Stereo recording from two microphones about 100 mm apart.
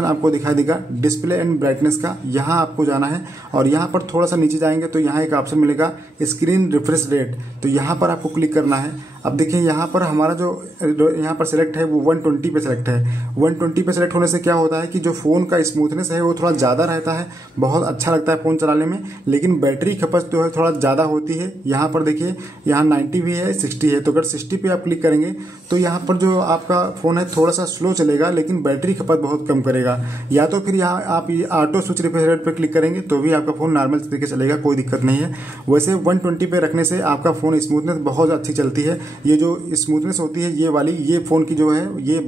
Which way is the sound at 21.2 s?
30° right (ahead or behind).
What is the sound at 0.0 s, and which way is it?
A man's voice, 35° right (ahead or behind).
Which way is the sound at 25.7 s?
35° right (ahead or behind).